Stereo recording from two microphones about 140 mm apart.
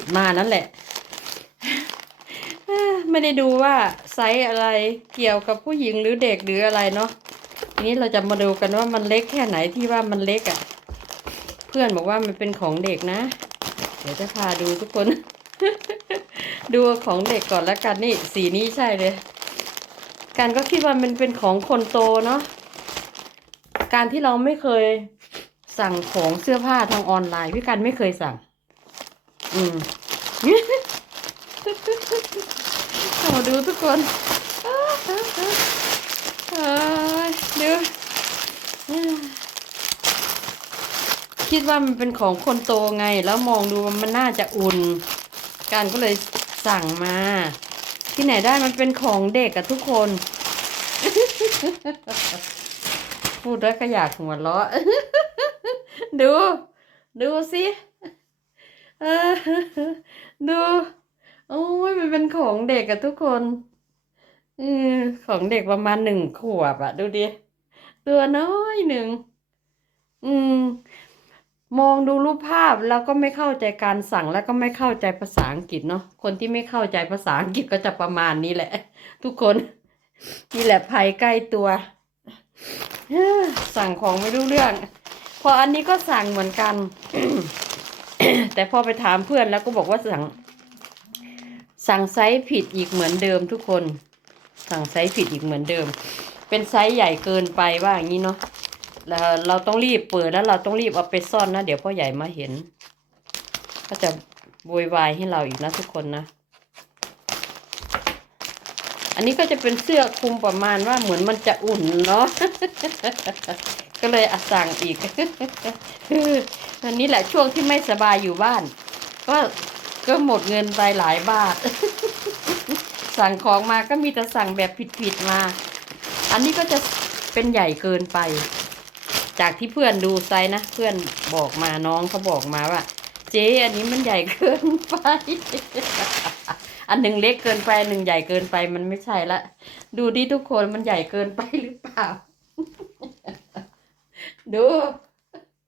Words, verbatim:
มานั่นแหละไม่ได้ดูว่าไซส์อะไรเกี่ยวกับผู้หญิงหรือเด็กหรืออะไรเนาะทีนี้เราจะมาดูกันว่ามันเล็กแค่ไหนที่ว่ามันเล็กอ่ะเพื่อนบอกว่ามันเป็นของเด็กนะเดี๋ยวจะพาดูทุกคน ดูของเด็กก่อนแล้วกันนี่สีนี้ใช่เลยการก็คิดว่ามันเป็นของคนโตเนาะการที่เราไม่เคยสั่งของเสื้อผ้าทางออนไลน์พี่กันไม่เคยสั่งอืม มาดูทุกคนดูคิดว่ามันเป็นของคนโตไงแล้วมองดูมันน่าจะอุ่นการก็เลยสั่งมาที่ไหนได้มันเป็นของเด็กอะทุกคน พูดแล้วก็อยากหัวเราะ ดูดูสิดูโอ้ยมันเป็นของเด็กอะทุกคนอือของเด็กประมาณหนึ่งขวบอะดูดิตัวน้อยหนึ่งอืมมองดูรูปภาพแล้วก็ไม่เข้าใจการสั่งแล้วก็ไม่เข้าใจภาษาอังกฤษเนาะคนที่ไม่เข้าใจภาษาอังกฤษก็จะประมาณนี้แหละทุกคนนี่แหละภัยใกล้ตัวสั่งของไม่รู้เรื่องพออันนี้ก็สั่งเหมือนกัน แต่พอไปถามเพื่อนแล้วก็บอกว่าสั่งสั่งไซส์ผิดอีกเหมือนเดิมทุกคนสั่งไซส์ผิดอีกเหมือนเดิมเป็นไซส์ใหญ่เกินไปว่าอย่างนี้เนาะแล้วเราต้องรีบเปิดแล้วเราต้องรีบเอาไปซ่อนนะเดี๋ยวพ่อใหญ่มาเห็นก็จะโวยวายให้เราอีกนะทุกคนนะอันนี้ก็จะเป็นเสื้อคลุมประมาณว่าเหมือนมันจะอุ่นเนาะ ก็เลยอ่ะสั่งอีก อันนี้แหละช่วงที่ไม่สบายอยู่บ้านก็ก็หมดเงินไปหลายบาท สั่งของมาก็มีแต่สั่งแบบผิดๆมาอันนี้ก็จะเป็นใหญ่เกินไปจากที่เพื่อนดูไซส์นะเพื่อนบอกมาน้องเขาบอกมาว่าเจ๊อันนี้มันใหญ่เกินไป อันหนึ่งเล็กเกินไปหนึ่งใหญ่เกินไปมันไม่ใช่ละดูดิทุกคนมันใหญ่เกินไปหรือเปล่า ดู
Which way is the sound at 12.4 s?
10° left (ahead or behind).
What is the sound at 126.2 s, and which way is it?
Speech, 35° right (ahead or behind).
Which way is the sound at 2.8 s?
10° left (ahead or behind).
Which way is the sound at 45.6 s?
5° left (ahead or behind).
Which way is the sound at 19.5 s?
15° right (ahead or behind).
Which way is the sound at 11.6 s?
15° right (ahead or behind).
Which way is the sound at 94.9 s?
60° right (ahead or behind).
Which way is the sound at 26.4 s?
10° left (ahead or behind).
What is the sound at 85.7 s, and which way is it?
Speech, 15° left (ahead or behind).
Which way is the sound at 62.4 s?
15° left (ahead or behind).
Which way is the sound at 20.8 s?
10° left (ahead or behind).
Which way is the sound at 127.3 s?
15° left (ahead or behind).